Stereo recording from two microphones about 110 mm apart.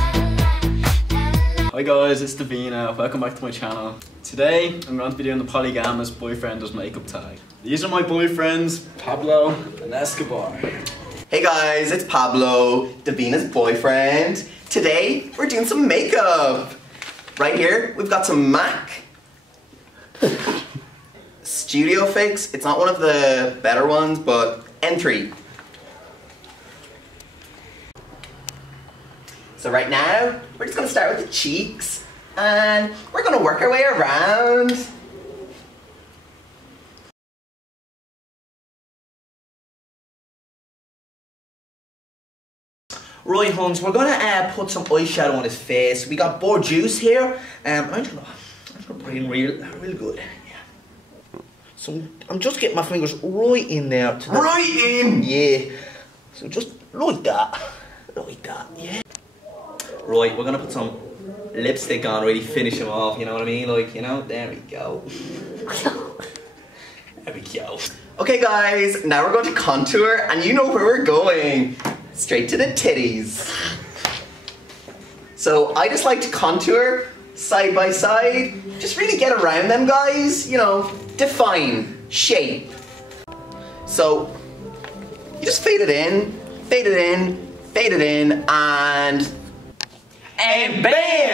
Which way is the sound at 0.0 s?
Centre (ahead or behind).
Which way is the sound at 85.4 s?
5° right (ahead or behind).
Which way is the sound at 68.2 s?
10° right (ahead or behind).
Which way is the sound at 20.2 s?
10° left (ahead or behind).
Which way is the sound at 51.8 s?
15° left (ahead or behind).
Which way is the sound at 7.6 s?
Centre (ahead or behind).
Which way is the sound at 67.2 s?
5° left (ahead or behind).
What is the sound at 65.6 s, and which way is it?
Speech, 15° left (ahead or behind).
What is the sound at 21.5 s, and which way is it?
Speech, centre (ahead or behind).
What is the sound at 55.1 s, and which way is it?
Speech, 10° left (ahead or behind).